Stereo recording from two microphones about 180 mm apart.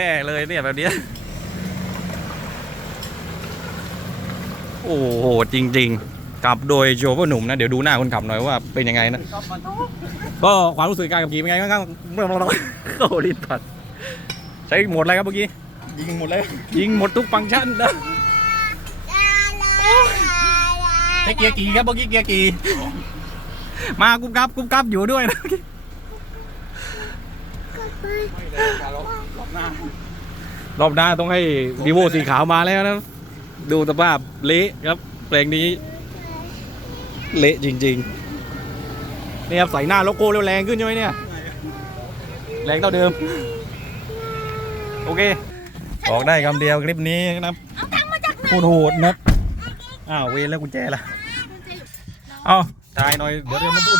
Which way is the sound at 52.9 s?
20° right (ahead or behind).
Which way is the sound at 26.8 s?
20° left (ahead or behind).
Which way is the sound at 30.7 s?
15° left (ahead or behind).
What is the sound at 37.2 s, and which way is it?
Speech, 50° left (ahead or behind).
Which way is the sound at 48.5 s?
45° right (ahead or behind).